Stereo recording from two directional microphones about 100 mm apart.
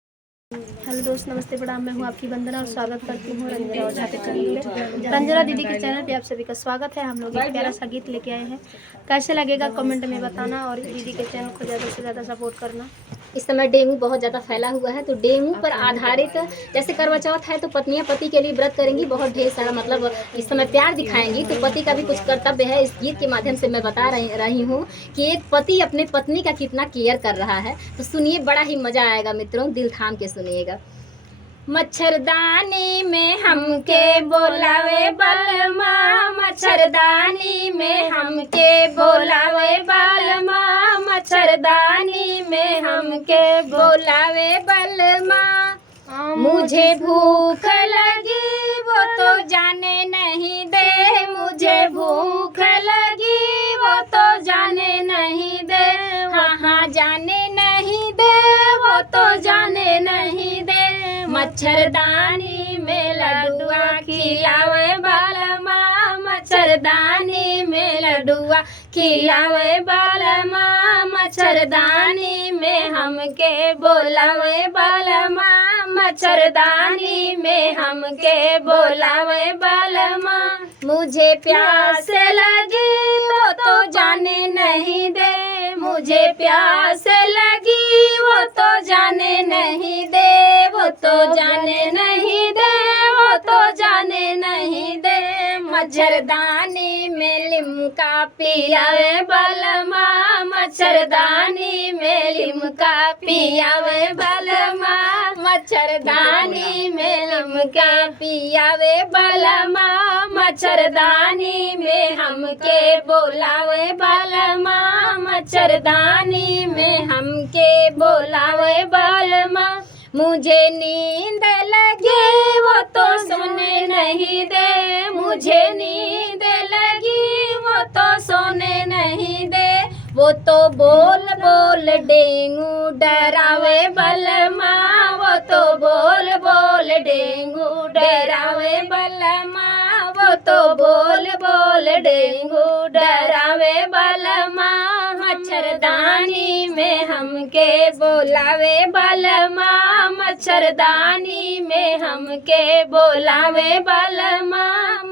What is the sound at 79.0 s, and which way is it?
Child singing, 30° left (ahead or behind).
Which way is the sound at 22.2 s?
35° left (ahead or behind).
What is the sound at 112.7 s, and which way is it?
Child singing, 50° left (ahead or behind).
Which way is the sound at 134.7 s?
40° left (ahead or behind).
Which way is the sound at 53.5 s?
40° left (ahead or behind).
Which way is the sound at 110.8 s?
20° right (ahead or behind).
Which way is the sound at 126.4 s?
50° left (ahead or behind).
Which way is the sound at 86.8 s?
45° left (ahead or behind).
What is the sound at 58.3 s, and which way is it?
Child singing, 30° right (ahead or behind).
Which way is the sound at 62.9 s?
20° right (ahead or behind).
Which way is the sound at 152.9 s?
40° left (ahead or behind).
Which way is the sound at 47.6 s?
40° left (ahead or behind).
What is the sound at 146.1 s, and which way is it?
Music, 45° left (ahead or behind).